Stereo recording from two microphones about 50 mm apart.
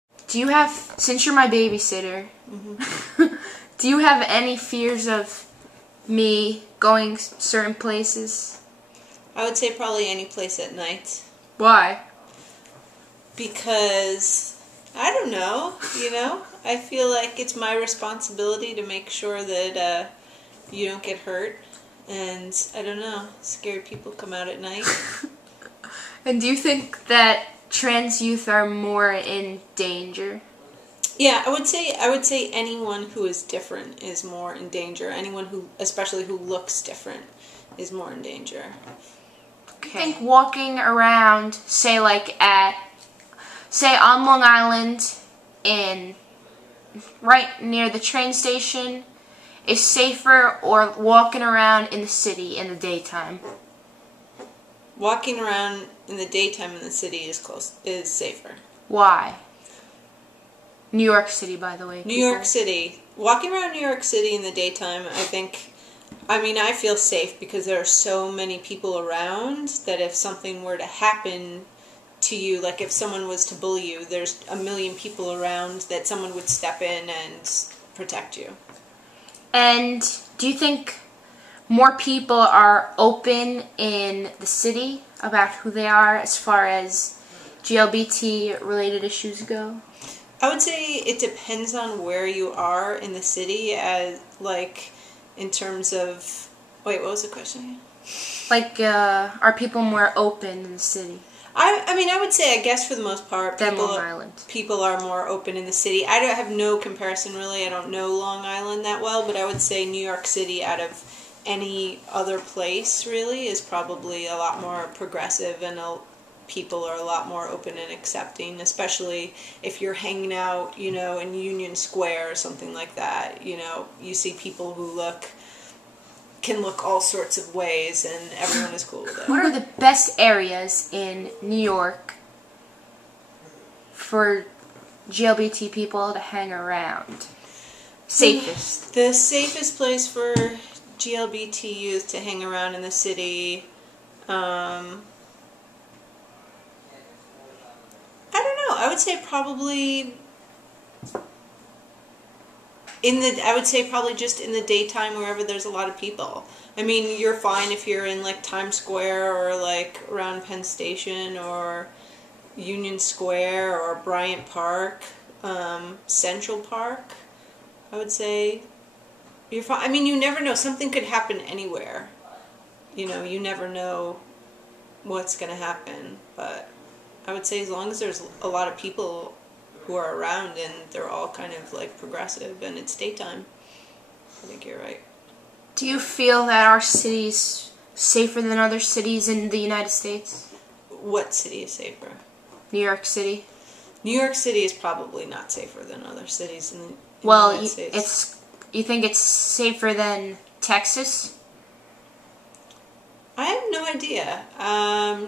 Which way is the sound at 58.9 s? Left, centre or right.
Centre.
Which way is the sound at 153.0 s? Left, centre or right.
Centre.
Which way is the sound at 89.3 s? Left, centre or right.
Right.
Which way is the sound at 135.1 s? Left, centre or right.
Centre.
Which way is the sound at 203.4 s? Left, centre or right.
Centre.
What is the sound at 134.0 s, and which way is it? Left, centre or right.
Speech, right.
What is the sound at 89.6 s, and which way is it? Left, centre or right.
Speech, centre.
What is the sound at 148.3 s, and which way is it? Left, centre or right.
Speech, centre.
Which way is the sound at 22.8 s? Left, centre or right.
Centre.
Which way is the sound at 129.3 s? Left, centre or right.
Centre.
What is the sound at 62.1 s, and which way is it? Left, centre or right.
A woman's voice, centre.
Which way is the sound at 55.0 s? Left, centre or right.
Centre.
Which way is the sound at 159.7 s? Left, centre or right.
Centre.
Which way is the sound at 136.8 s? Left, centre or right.
Centre.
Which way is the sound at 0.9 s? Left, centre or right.
Centre.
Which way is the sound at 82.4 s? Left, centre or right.
Centre.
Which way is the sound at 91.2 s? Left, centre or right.
Centre.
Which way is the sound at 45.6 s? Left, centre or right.
Centre.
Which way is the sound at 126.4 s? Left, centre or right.
Centre.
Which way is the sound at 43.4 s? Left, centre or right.
Centre.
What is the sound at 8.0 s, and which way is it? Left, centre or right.
A woman's voice, centre.